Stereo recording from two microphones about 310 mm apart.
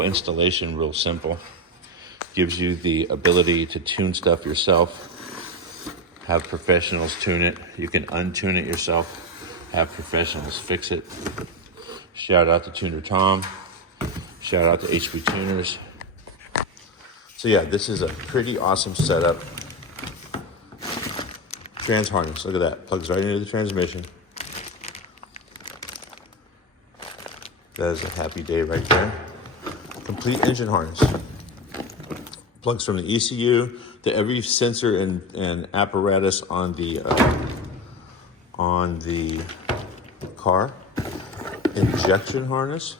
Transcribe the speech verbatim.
Installation real simple. Gives you the ability to tune stuff yourself. Have professionals tune it. You can untune it yourself. Have professionals fix it. Shout out to Tuner Tom. Shout out to H P Tuners. So yeah, this is a pretty awesome setup. Trans harness, look at that. Plugs right into the transmission. That is a happy day right there. Complete engine harness. Plugs from the E C U to every sensor and, and apparatus on the uh, on the car. Injection harness.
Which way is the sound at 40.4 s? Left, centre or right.
Centre.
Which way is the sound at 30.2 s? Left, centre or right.
Centre.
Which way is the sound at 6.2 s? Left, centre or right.
Centre.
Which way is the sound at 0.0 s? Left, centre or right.
Centre.